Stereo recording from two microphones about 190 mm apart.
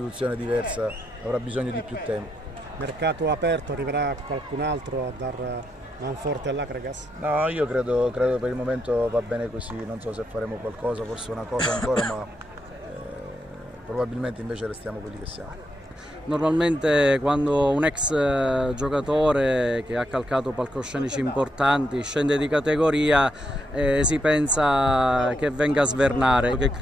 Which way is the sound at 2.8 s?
65° right (ahead or behind).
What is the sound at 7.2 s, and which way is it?
A man's voice, 10° right (ahead or behind).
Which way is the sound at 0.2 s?
5° right (ahead or behind).